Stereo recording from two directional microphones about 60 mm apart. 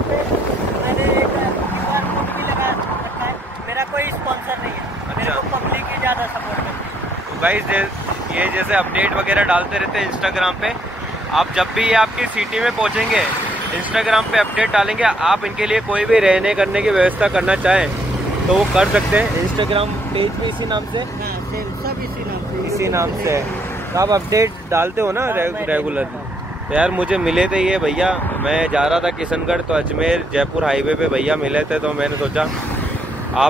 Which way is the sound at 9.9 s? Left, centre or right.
Centre.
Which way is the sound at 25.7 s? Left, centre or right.
Right.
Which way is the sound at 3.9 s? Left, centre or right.
Right.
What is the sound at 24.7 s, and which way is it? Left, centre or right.
Speech, right.